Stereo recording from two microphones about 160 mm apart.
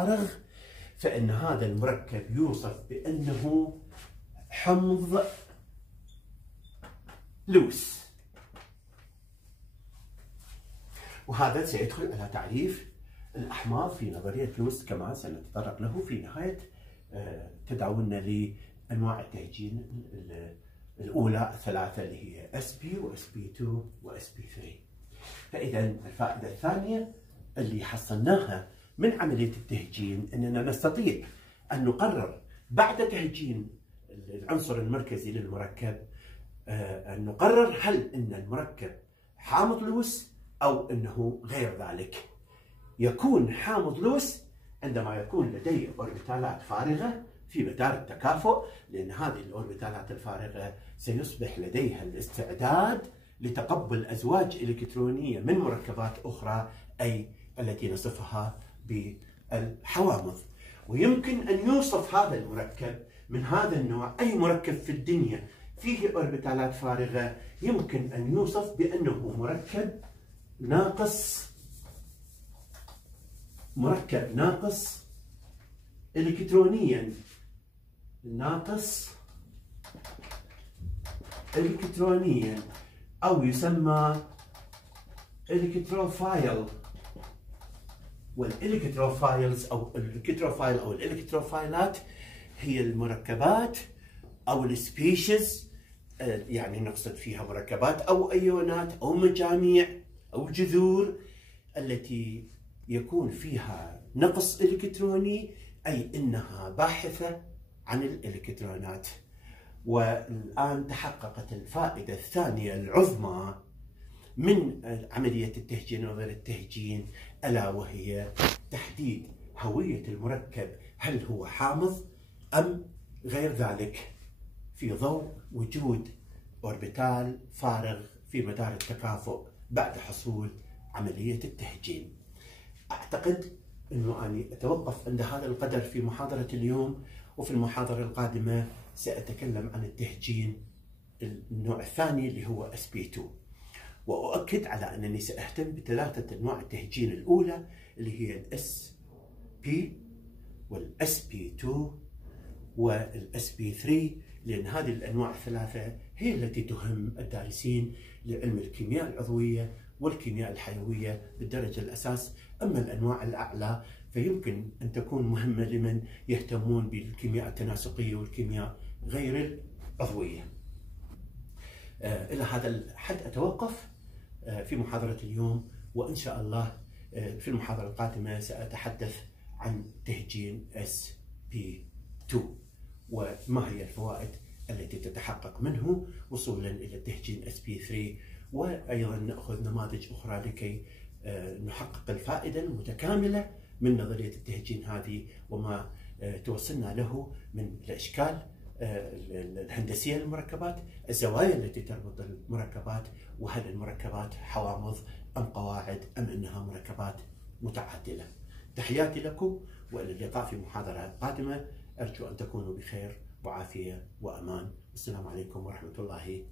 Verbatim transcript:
فرغ، فإن هذا المركب يوصف بأنه حمض لوس، وهذا سيدخل على تعريف الأحماض في نظرية لوس كما سنتطرق له في نهاية تداولنا لأنواع التهجين الأولى الثلاثة اللي هي إس بي و إس بي اثنين و إس بي ثلاثة. فإذا الفائدة الثانية اللي حصلناها من عملية التهجين أننا نستطيع أن نقرر بعد تهجين العنصر المركزي للمركب أن نقرر هل أن المركب حامض لوس أو أنه غير ذلك. يكون حامض لوس عندما يكون لديه أوربيتالات فارغة في مدار التكافؤ، لأن هذه الأوربيتالات الفارغة سيصبح لديها الاستعداد لتقبل أزواج إلكترونية من مركبات أخرى، أي التي نصفها بالحوامض. ويمكن أن يوصف هذا المركب من هذا النوع، أي مركب في الدنيا فيه أوربيتالات فارغة يمكن أن يوصف بأنه مركب ناقص مركب ناقص إلكترونيا ناقص إلكترونيا أو يسمى إلكتروفايل. والإلكتروفايلز أو الإلكتروفايل أو الإلكتروفايلات هي المركبات أو السبيشيز، يعني نقصد فيها مركبات أو أيونات أو مجاميع أو جذور التي يكون فيها نقص إلكتروني، أي إنها باحثة عن الإلكترونات. والآن تحققت الفائدة الثانية العظمى من عملية التهجين ونظرية التهجين، ألا وهي تحديد هوية المركب، هل هو حامض أم غير ذلك، في ضوء وجود أوربيتال فارغ في مدار التكافؤ بعد حصول عملية التهجين. أعتقد أنه أنا أتوقف عند هذا القدر في محاضرة اليوم، وفي المحاضرة القادمة سأتكلم عن التهجين النوع الثاني اللي هو إس بي اثنين، وأؤكد على أنني سأهتم بثلاثة أنواع التهجين الأولى اللي هي الإس بي والإس بي اثنين والإس بي ثلاثة، لأن هذه الأنواع الثلاثة هي التي تهم الدارسين لعلم الكيمياء العضوية والكيمياء الحيوية بالدرجة الأساس. أما الأنواع الأعلى فيمكن أن تكون مهمة لمن يهتمون بالكيمياء التناسقية والكيمياء غير العضوية. آه إلى هذا الحد أتوقف آه في محاضرة اليوم، وإن شاء الله آه في المحاضرة القادمة سأتحدث عن تهجين إس بي اثنين وما هي الفوائد التي تتحقق منه وصولا إلى تهجين إس بي ثلاثة، وأيضا نأخذ نماذج أخرى لكي نحقق الفائدة المتكاملة من نظرية التهجين هذه وما توصلنا له من الأشكال الهندسية للمركبات، الزوايا التي تربط المركبات، وهل المركبات حوامض أم قواعد أم أنها مركبات متعادلة. تحياتي لكم وإلى اللقاء في محاضرة قادمة، أرجو أن تكونوا بخير وعافية وأمان. السلام عليكم ورحمة الله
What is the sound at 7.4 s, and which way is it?
Speech, 10° left (ahead or behind).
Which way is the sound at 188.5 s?
5° left (ahead or behind).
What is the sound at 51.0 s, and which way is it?
Speech, 15° left (ahead or behind).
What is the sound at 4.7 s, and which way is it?
Speech, 10° left (ahead or behind).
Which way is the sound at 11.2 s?
15° left (ahead or behind).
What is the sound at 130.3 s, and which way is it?
A man's voice, 15° left (ahead or behind).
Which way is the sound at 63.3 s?
5° right (ahead or behind).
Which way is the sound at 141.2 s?
10° left (ahead or behind).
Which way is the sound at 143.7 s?
10° left (ahead or behind).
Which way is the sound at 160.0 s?
5° left (ahead or behind).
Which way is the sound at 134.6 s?
15° left (ahead or behind).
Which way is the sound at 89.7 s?
Centre (ahead or behind).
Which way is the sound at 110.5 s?
10° left (ahead or behind).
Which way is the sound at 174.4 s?
10° left (ahead or behind).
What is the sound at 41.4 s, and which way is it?
Speech, 20° left (ahead or behind).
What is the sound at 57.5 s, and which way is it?
Speech, 15° left (ahead or behind).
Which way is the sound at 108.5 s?
20° left (ahead or behind).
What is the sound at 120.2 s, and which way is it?
Speech, 10° left (ahead or behind).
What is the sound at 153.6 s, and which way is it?
A man's voice, 15° left (ahead or behind).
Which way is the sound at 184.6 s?
10° left (ahead or behind).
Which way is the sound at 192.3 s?
15° left (ahead or behind).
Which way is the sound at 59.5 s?
15° left (ahead or behind).